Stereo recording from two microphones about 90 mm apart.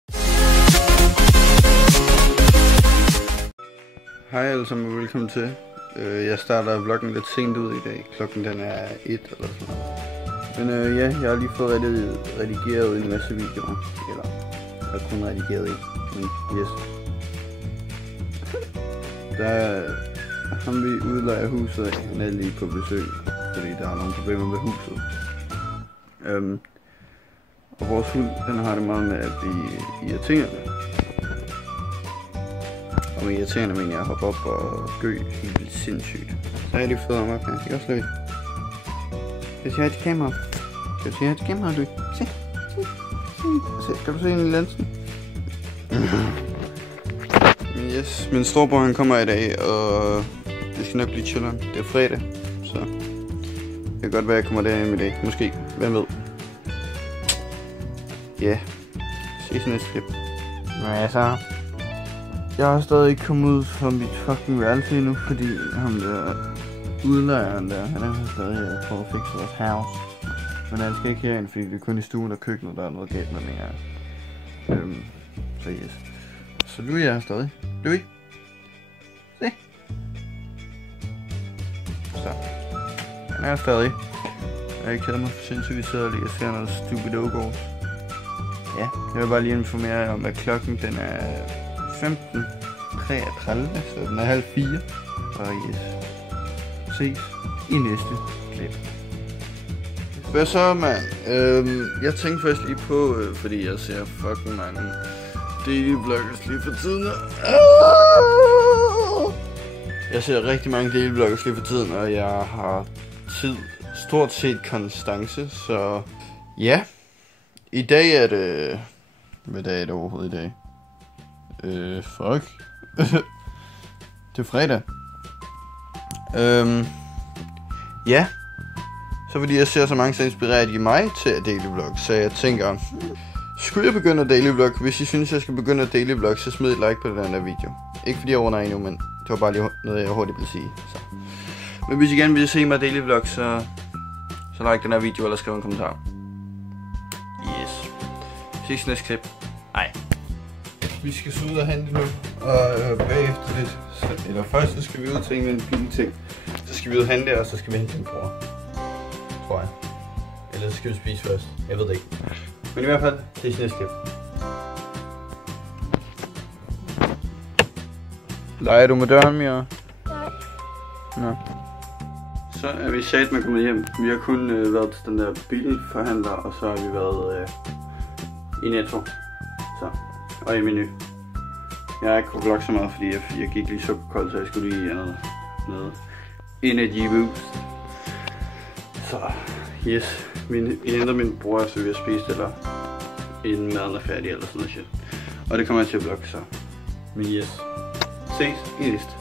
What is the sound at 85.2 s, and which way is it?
Speech, centre (ahead or behind).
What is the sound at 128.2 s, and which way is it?
Music, 5° right (ahead or behind).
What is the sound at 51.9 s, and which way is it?
Speech, 20° right (ahead or behind).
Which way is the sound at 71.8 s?
50° right (ahead or behind).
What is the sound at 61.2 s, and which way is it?
Speech, 35° right (ahead or behind).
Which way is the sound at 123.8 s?
Centre (ahead or behind).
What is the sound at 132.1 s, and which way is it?
Speech, 5° right (ahead or behind).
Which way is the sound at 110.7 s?
15° right (ahead or behind).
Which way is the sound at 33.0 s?
5° right (ahead or behind).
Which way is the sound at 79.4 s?
25° left (ahead or behind).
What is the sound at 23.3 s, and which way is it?
Music, centre (ahead or behind).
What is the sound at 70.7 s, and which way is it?
Speech, 45° right (ahead or behind).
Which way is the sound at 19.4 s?
20° right (ahead or behind).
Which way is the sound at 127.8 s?
20° right (ahead or behind).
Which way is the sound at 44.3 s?
25° left (ahead or behind).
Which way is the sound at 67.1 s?
45° right (ahead or behind).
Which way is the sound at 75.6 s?
35° right (ahead or behind).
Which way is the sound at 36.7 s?
10° right (ahead or behind).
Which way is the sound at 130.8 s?
5° right (ahead or behind).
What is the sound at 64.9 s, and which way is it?
Speech, 25° right (ahead or behind).